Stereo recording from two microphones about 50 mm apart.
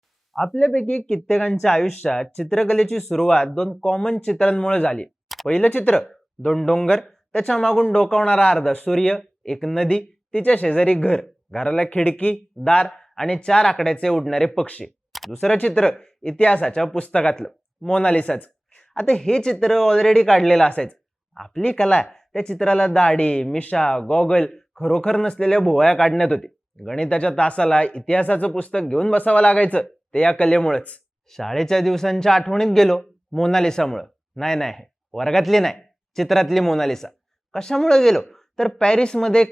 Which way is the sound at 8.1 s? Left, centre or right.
Left.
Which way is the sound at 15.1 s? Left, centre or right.
Centre.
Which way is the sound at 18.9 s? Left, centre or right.
Centre.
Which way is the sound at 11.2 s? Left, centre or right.
Centre.